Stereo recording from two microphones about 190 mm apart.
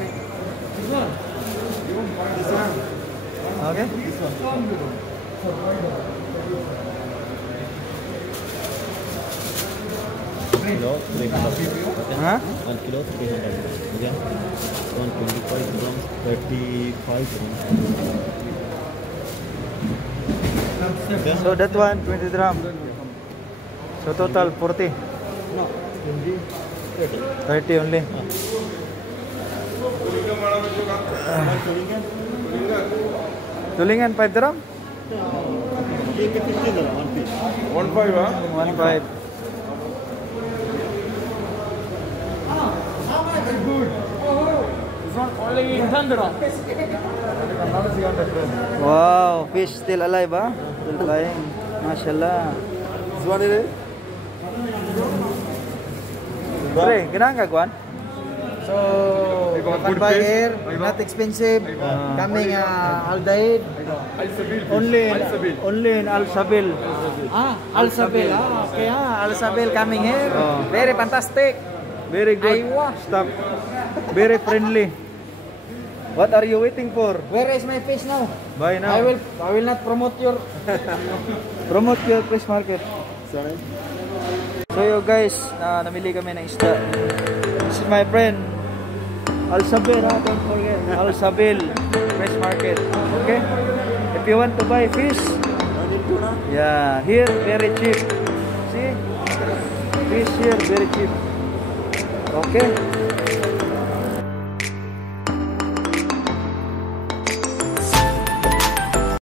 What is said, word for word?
Okay. Kilo three hundred. Huh? One kilo three hundred. Okay. One twenty-five grams, thirty-five grams. Okay. So that one twenty grams. So total forty. No. thirty. Thirty only. Tulingan five dirham? One five, huh? One five. Good. It's not only ten dirham. Wow, fish still alive, huh? Still flying. Mashallah. This one is it? Pre, ginaan ka, Guan? So, you buy here, not expensive, uh, coming uh, Al Daid, only, only in Al Sabil. Ah, Al Sabil, ah, okay, ah, Al Sabil coming here, oh. Very fantastic, very good stuff, very friendly. What are you waiting for? Where is my fish now? Buy now. I will, I will not promote your, promote your fish market. Sorry. So yo guys, na namili kami ng isda. This is my friend Al Sabil, ha? Don't forget Al Sabil Fresh Market. Okay? If you want to buy fish, yeah, here very cheap. See? Fish here very cheap. Okay?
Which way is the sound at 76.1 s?
10° left (ahead or behind).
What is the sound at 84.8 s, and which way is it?
A man's voice, 10° left (ahead or behind).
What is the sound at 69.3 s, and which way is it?
A man's voice, 5° left (ahead or behind).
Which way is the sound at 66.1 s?
5° right (ahead or behind).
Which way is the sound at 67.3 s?
30° right (ahead or behind).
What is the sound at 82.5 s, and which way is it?
Speech, 25° left (ahead or behind).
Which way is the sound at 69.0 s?
15° right (ahead or behind).